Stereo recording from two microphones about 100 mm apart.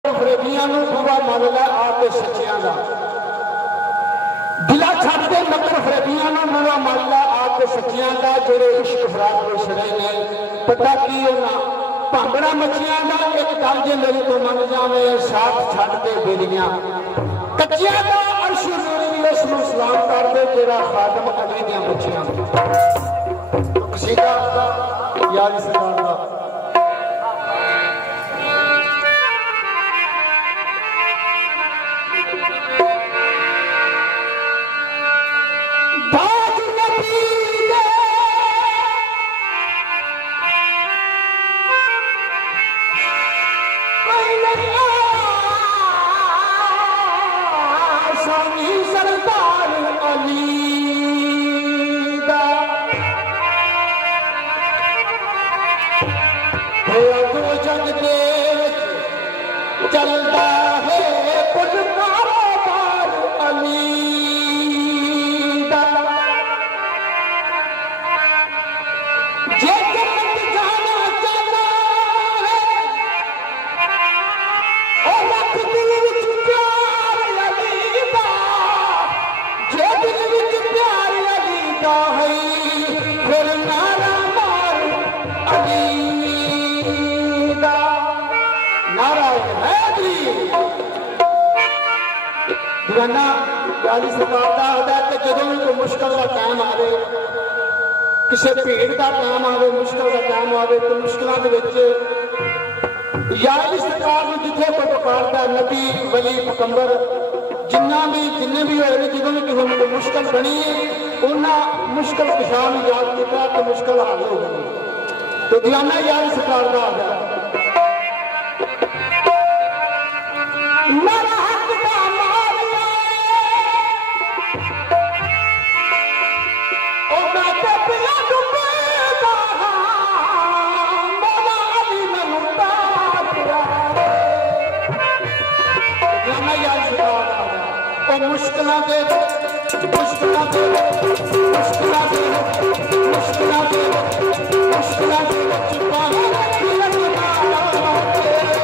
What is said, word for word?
फरेबियां नूं बुआ मन लै आप सच्चियां दा दिला छड्ड दे मकर फरेबियां नूं बुआ मन लै आप सच्चियां दा जेड़े इश्क फराक विछड़े ने पता की उन्हां भांगड़ा मच्छियां दा एक गल जे मेरे तो मन जावे साथ छड्ड दे बेलियां कच्चियां दा अर्श नूरी वी उस नूं सलाम कर दे जेड़ा खादम अली दियां मच्छियां कसीदा दा याद सरदार दा चलता है कुछ कारोबार अली दा जे जन्नत जाना चाहता है ओ रख दिल विच प्यार अली दा जे दिल विच प्यार अली दा है फिर नारा मार अली दा नारा है दीवाना याली सरकार का होता है कि जदों भी कोई मुश्किल का टाइम आवे किसी भीड़ का टाइम आवे मुश्किल का टाइम आवे तो मुश्किलों के विच याली सरकार को जिथे कोई पुकारता नबी वली पैगंबर जिन्ना भी जिन्ने भी होए जदों भी किसी को मुश्किल बनी उन्हें मुश्किल कुशा नूं याद किया तो मुश्किल हल हो गई तो दीवाना याली सरकार का आ गया मुश्किलों के मुश्किलों के मुश्किलों के मुश्किलों के मुश्किलों के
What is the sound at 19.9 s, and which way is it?
A man's voice, 20° right (ahead or behind).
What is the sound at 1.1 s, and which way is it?
A man's voice, 25° right (ahead or behind).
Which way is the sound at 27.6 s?
30° right (ahead or behind).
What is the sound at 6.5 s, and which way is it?
A man's voice, 25° right (ahead or behind).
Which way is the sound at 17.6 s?
25° right (ahead or behind).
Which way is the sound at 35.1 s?
25° right (ahead or behind).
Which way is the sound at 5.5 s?
25° right (ahead or behind).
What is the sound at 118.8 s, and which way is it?
Music, 25° right (ahead or behind).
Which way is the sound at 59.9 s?
25° right (ahead or behind).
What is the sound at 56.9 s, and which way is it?
Music, 25° right (ahead or behind).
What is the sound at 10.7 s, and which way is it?
A man's voice, 25° right (ahead or behind).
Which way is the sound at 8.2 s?
25° right (ahead or behind).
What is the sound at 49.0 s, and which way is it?
Music, 25° right (ahead or behind).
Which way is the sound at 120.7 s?
25° right (ahead or behind).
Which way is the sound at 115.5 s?
25° right (ahead or behind).